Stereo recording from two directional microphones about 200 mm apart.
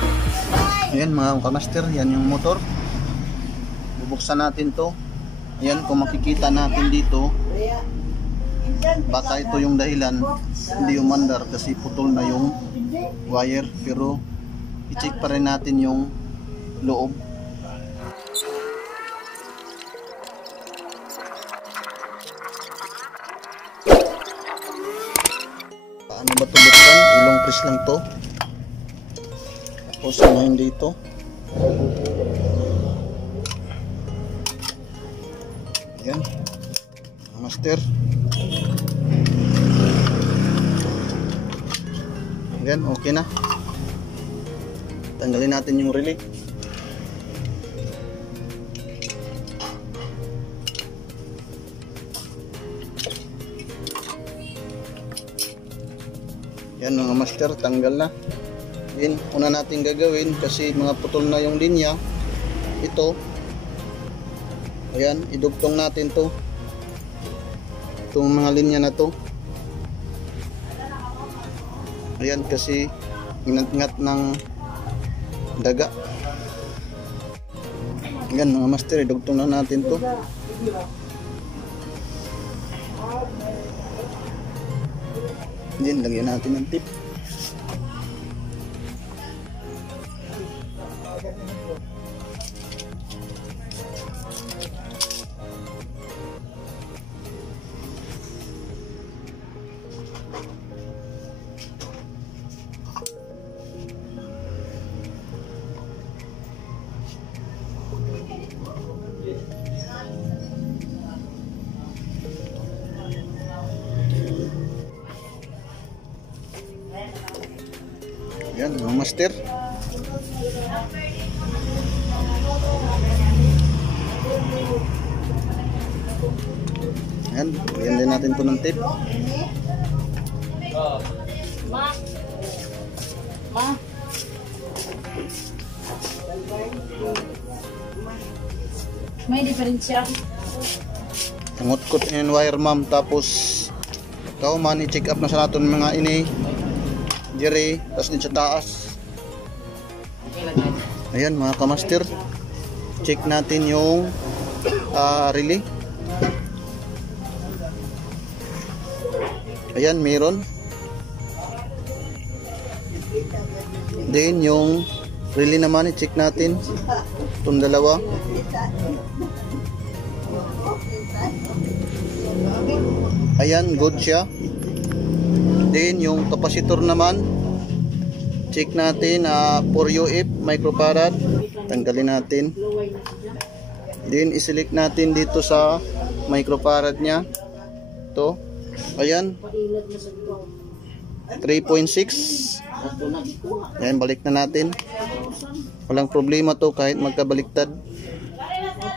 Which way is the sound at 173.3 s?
20° right (ahead or behind).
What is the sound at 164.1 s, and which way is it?
Speech, 20° right (ahead or behind).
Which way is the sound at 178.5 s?
10° right (ahead or behind).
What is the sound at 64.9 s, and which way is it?
Speech, 25° left (ahead or behind).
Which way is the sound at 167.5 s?
20° right (ahead or behind).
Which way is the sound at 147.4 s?
Centre (ahead or behind).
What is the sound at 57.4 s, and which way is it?
Speech, 25° left (ahead or behind).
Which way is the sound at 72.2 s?
10° left (ahead or behind).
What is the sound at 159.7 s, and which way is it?
Speech, 15° right (ahead or behind).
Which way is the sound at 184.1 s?
15° right (ahead or behind).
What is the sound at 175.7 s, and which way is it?
Speech, 10° right (ahead or behind).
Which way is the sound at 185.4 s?
10° left (ahead or behind).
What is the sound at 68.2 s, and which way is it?
Speech, 25° left (ahead or behind).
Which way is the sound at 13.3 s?
Centre (ahead or behind).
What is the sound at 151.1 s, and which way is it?
Speech, 10° right (ahead or behind).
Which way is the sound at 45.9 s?
Centre (ahead or behind).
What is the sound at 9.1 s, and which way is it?
A man's voice, centre (ahead or behind).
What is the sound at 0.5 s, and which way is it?
Speech, centre (ahead or behind).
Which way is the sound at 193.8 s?
15° right (ahead or behind).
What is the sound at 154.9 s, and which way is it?
Speech, 10° right (ahead or behind).